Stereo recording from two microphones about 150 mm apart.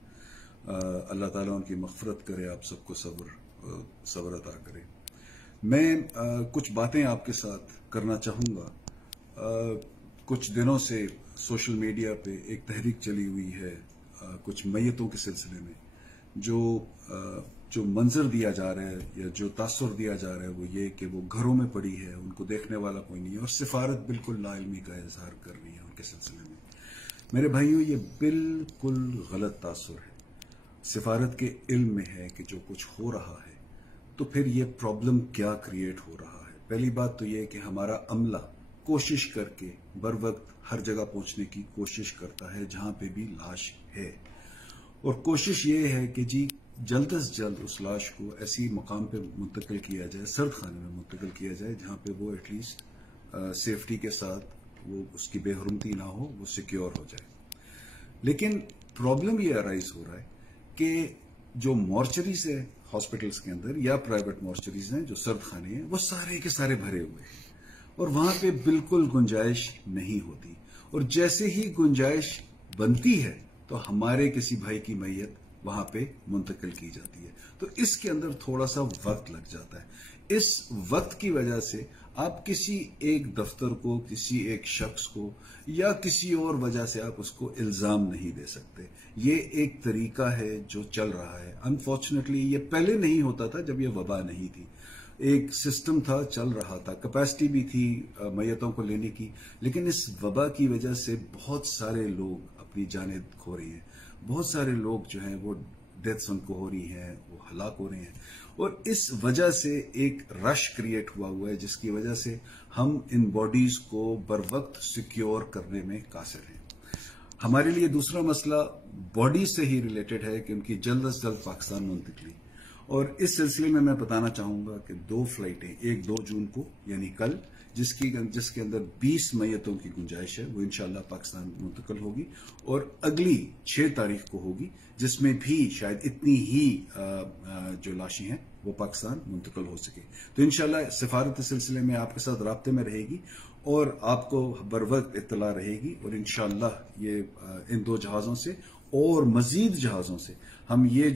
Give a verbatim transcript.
अल्लाह ताला उनकी मग़फ़िरत करे, आप सबको सब्र सब्र अता करे। मैं आ, कुछ बातें आपके साथ करना चाहूँगा। कुछ दिनों से सोशल मीडिया पे एक तहरीक चली हुई है आ, कुछ मैयतों के सिलसिले में, जो आ, जो मंजर दिया जा रहा है या जो तासुर दिया जा रहा है वो ये कि वो घरों में पड़ी है, उनको देखने वाला कोई नहीं है, और सिफारत बिल्कुल लाइल्मी का इजहार कर रही है उनके सिलसिले में। मेरे भाइयों, ये बिल्कुल गलत तासुर है। सिफारत के इल्म में है कि जो कुछ हो रहा है, तो फिर ये प्रॉब्लम क्या क्रिएट हो रहा है। पहली बात तो ये कि हमारा अमला कोशिश करके बर वक्त हर जगह पहुंचने की कोशिश करता है जहां पे भी लाश है, और कोशिश ये है कि जी जल्द से जल्द उस लाश को ऐसी मकाम पे मुंतकिल किया जाए, सर्द खाने में मुंतकिल किया जाए, जहां पे वो एटलीस्ट सेफ्टी के साथ वो उसकी बेहरमती ना हो, वो सिक्योर हो जाए। लेकिन प्रॉब्लम ये अराइज हो रहा है कि जो मॉर्चरीज है हॉस्पिटल्स के अंदर या प्राइवेट मॉर्चरीज हैं, जो सर्द खाने हैं, वो सारे के सारे भरे हुए हैं और वहां पे बिल्कुल गुंजाइश नहीं होती। और जैसे ही गुंजाइश बनती है तो हमारे किसी भाई की मैयत वहां पे मुंतकिल की जाती है, तो इसके अंदर थोड़ा सा वक्त लग जाता है। इस वक्त की वजह से आप किसी एक दफ्तर को, किसी एक शख्स को या किसी और वजह से आप उसको इल्जाम नहीं दे सकते। ये एक तरीका है जो चल रहा है। अनफॉर्चुनेटली ये पहले नहीं होता था जब ये वबा नहीं थी, एक सिस्टम था, चल रहा था, कैपेसिटी भी थी मैयतों को लेने की, लेकिन इस वबा की वजह से बहुत सारे लोग अपनी जानें खो रहे हैं, बहुत सारे लोग जो हैं वो डेथ्स उनको हो रही हैं, वो हलाक हो रहे हैं, और इस वजह से एक रश क्रिएट हुआ हुआ है जिसकी वजह से हम इन बॉडीज को बर वक्त सिक्योर करने में कासिर हैं। हमारे लिए दूसरा मसला बॉडी से ही रिलेटेड है कि उनकी जल्द से जल्द पाकिस्तान मुंतकिली, और इस सिलसिले में मैं बताना चाहूंगा कि दो फ्लाइटें, एक दो जून को यानी कल, जिसकी जिसके अंदर बीस मैयतों की गुंजाइश है, वो इंशाल्लाह पाकिस्तान मुंतकिल होगी, और अगली छह तारीख को होगी जिसमें भी शायद इतनी ही आ, आ, जो लाशें हैं वो पाकिस्तान मुंतकिल हो सके। तो इंशाल्लाह सिफारत के सिलसिले में आपके साथ राब्ते में रहेगी और आपको बर वक्त इत्तला रहेगी, और इंशाल्लाह ये इन दो जहाजों से और मजीद जहाजों से हम ये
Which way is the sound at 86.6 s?
10° left (ahead or behind).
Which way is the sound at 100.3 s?
10° left (ahead or behind).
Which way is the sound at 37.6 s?
15° left (ahead or behind).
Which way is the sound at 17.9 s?
15° left (ahead or behind).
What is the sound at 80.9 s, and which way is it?
Speech, 5° left (ahead or behind).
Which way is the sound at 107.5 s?
40° left (ahead or behind).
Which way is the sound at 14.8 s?
20° left (ahead or behind).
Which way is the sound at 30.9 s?
10° left (ahead or behind).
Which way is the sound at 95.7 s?
15° left (ahead or behind).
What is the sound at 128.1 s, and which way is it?
A man's voice, 25° left (ahead or behind).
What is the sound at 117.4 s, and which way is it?
A man's voice, 5° left (ahead or behind).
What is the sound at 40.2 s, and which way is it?
Speech, 15° left (ahead or behind).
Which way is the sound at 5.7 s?
10° left (ahead or behind).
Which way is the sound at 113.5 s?
Centre (ahead or behind).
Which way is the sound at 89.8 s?
10° left (ahead or behind).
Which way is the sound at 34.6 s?
15° left (ahead or behind).